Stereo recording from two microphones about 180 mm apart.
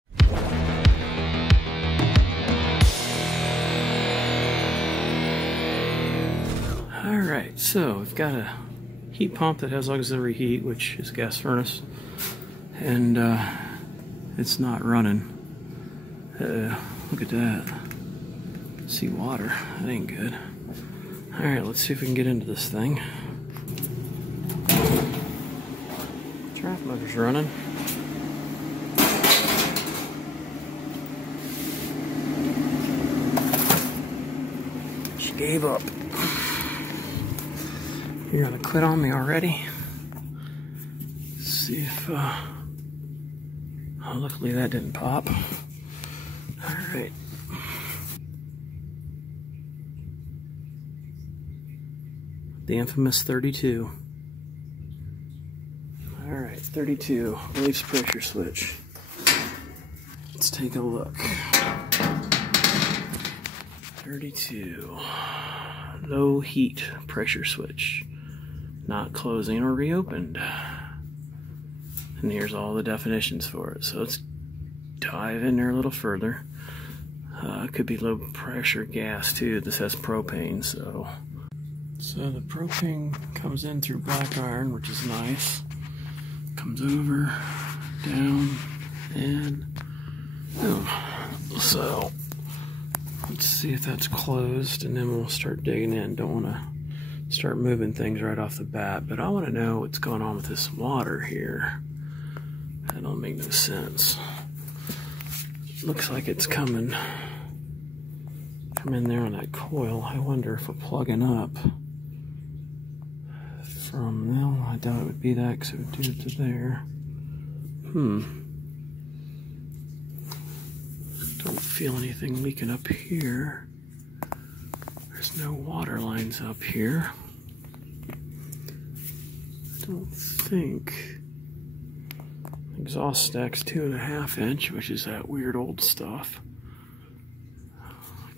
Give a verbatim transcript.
Alright, so we've got a heat pump that has auxiliary heat, which is a gas furnace, and uh, it's not running. Uh, look at that. See water. That ain't good. Alright, let's see if we can get into this thing. Draft motor's running. She gave up. You're gonna quit on me already? Let's see if, uh, oh, luckily that didn't pop. Alright. The infamous thirty-two. Alright, thirty-two, release pressure switch. Let's take a look. thirty-two, low heat pressure switch. Not closing or reopened. And here's all the definitions for it. So let's dive in there a little further. Uh, it could be low pressure gas too. This has propane, so. So the propane comes in through black iron, which is nice. Comes over, down, and oh. So let's see if that's closed, and then we'll start digging in. Don't want to start moving things right off the bat, but I want to know what's going on with this water here. That don't make no sense. Looks like it's coming from in there on that coil. I wonder if we're plugging up from, well, I doubt it would be that because it would do it to there. Hmm. Don't feel anything leaking up here. There's no water lines up here. I don't think. Exhaust stack's two and a half inch, which is that weird old stuff.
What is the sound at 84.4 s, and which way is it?
Speech, 25° right (ahead or behind).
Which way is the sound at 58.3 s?
15° right (ahead or behind).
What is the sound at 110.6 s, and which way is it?
Speech, 20° left (ahead or behind).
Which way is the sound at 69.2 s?
5° right (ahead or behind).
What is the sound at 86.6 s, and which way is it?
Speech, 5° right (ahead or behind).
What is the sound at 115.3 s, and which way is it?
Speech, 5° left (ahead or behind).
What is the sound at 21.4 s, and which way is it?
Speech, 5° left (ahead or behind).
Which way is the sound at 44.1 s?
5° left (ahead or behind).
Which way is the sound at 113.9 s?
25° left (ahead or behind).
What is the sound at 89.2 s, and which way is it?
Speech, 15° left (ahead or behind).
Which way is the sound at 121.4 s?
Centre (ahead or behind).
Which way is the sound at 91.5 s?
25° left (ahead or behind).